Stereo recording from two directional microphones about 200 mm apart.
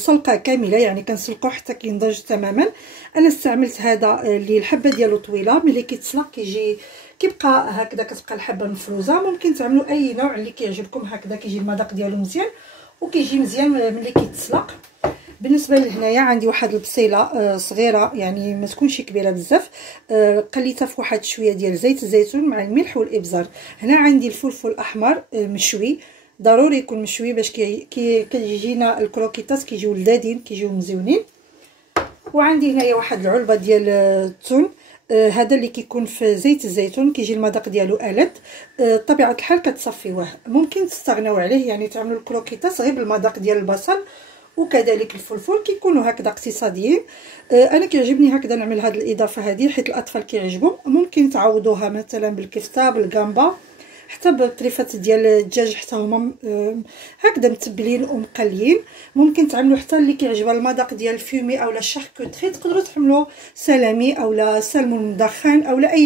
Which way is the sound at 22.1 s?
45° right (ahead or behind).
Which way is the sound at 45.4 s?
50° right (ahead or behind).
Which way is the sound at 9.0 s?
45° right (ahead or behind).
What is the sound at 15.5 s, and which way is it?
Speech, 45° right (ahead or behind).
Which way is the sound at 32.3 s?
45° right (ahead or behind).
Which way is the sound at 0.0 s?
45° right (ahead or behind).